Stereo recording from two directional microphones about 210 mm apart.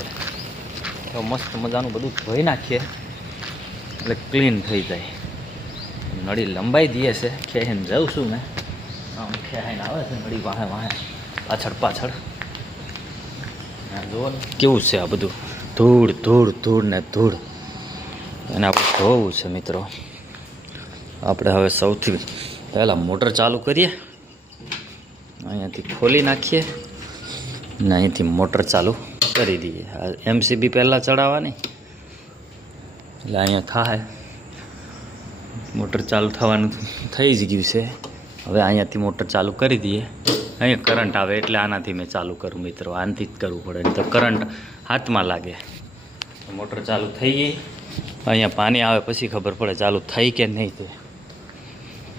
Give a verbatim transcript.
તો મસ્ત મજાનું બધું ધોઈ નાખીએ એટલે ક્લીન થઈ જાય. નળી લંબાઈ દઈએ છે, ખેહીને જાઉં છું ને આમ ખેહાઈને આવે છે નળી વાહે વાહે પાછળ પાછળ. જુઓ કેવું છે આ બધું, ધૂળ ધૂળ ધૂળ ને ધૂળ, એને આપણે ધોવું છે મિત્રો. આપણે હવે સૌથી પહેલાં મોટર ચાલુ કરીએ, અહીંયાથી ખોલી નાખીએ ને અહીંથી મોટર ચાલુ કરી દઈએ. આ એમસીબી પહેલાં ચડાવવાની એટલે અહીંયા થાય. મોટર ચાલુ થવાનું થઈ જ ગયું છે. હવે અહીંયાથી મોટર ચાલુ કરી દઈએ. અહીંયા કરંટ આવે એટલે આનાથી મેં ચાલુ કરું મિત્રો, આનાથી જ કરવું પડે નહીં તો કરંટ હાથમાં લાગે. મોટર ચાલુ થઈ ગઈ. અહીંયા પાણી આવે પછી ખબર પડે ચાલુ થઈ કે નહીં. તે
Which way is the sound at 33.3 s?
25° right (ahead or behind).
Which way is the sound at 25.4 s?
10° right (ahead or behind).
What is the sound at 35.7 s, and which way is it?
Speech, 5° right (ahead or behind).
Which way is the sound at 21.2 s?
10° right (ahead or behind).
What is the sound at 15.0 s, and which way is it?
Speech, 5° right (ahead or behind).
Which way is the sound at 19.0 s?
10° left (ahead or behind).